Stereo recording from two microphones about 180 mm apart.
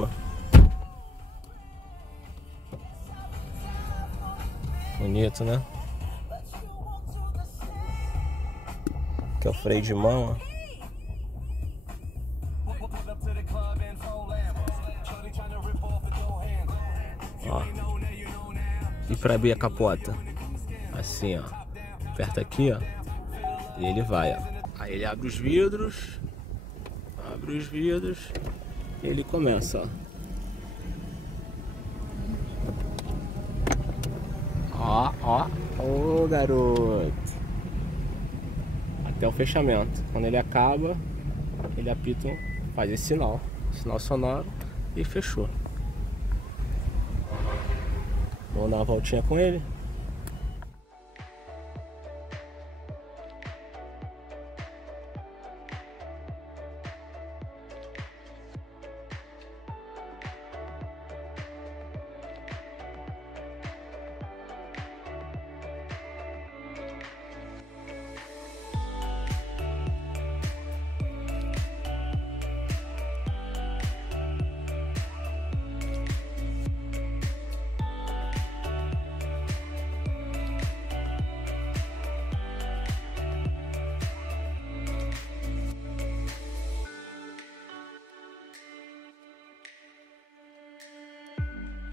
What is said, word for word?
Bonito, né? Aqui é o freio de mão, ó. Ó. E pra abrir a capota, assim, ó, aperta aqui, ó, e ele vai, ó. Aí ele abre os vidros, abre os vidros e ele começa, ó. Ó, ó, ô garoto. Até o fechamento. Quando ele acaba, ele apita, faz esse sinal, sinal sonoro, e fechou. Vamos dar uma voltinha com ele.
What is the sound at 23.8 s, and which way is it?
Speech, centre (ahead or behind).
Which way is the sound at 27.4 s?
Centre (ahead or behind).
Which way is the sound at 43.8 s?
5° left (ahead or behind).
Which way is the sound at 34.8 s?
Centre (ahead or behind).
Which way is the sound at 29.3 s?
40° right (ahead or behind).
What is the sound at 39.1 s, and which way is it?
Speech, 45° right (ahead or behind).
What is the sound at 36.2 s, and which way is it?
Speech, 20° right (ahead or behind).